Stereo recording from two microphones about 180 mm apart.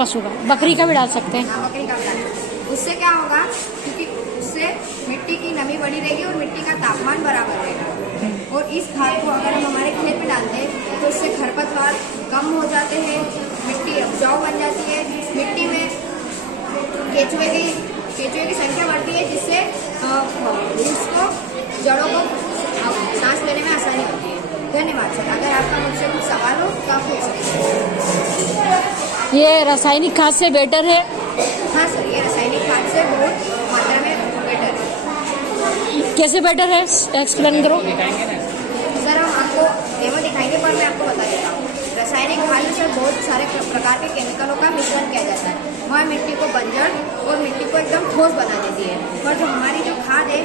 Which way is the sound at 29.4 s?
20° left (ahead or behind).